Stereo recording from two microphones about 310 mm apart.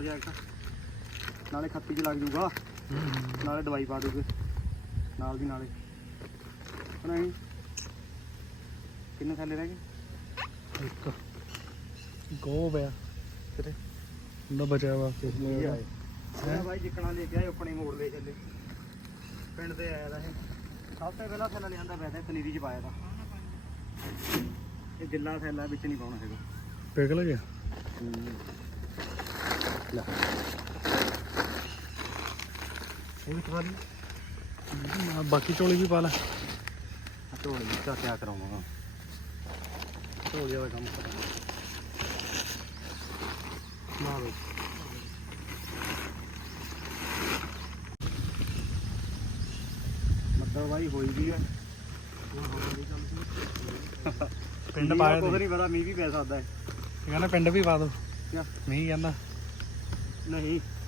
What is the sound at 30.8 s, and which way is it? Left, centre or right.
Crushing, centre.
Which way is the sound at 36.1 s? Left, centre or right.
Centre.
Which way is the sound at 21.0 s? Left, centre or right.
Centre.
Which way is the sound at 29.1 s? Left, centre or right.
Centre.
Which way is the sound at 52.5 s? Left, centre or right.
Centre.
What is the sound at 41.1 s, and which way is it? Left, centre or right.
Boat, centre.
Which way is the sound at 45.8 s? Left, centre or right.
Centre.